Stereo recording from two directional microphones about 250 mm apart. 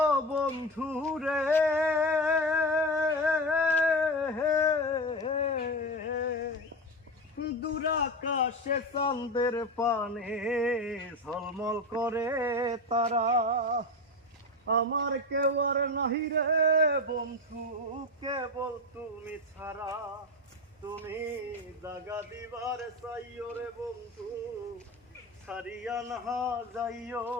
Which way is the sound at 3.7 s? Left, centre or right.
Centre.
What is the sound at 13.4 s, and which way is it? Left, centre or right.
Music, right.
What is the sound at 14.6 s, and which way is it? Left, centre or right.
A man's voice, right.